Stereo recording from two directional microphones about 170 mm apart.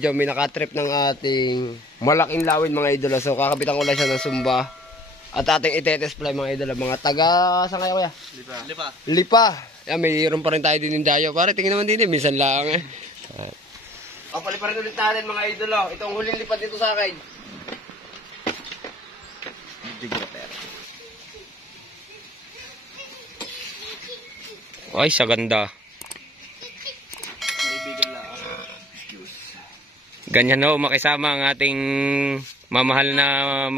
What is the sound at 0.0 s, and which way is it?
A man's voice, 5° right (ahead or behind).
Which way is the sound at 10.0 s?
20° right (ahead or behind).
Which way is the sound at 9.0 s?
25° left (ahead or behind).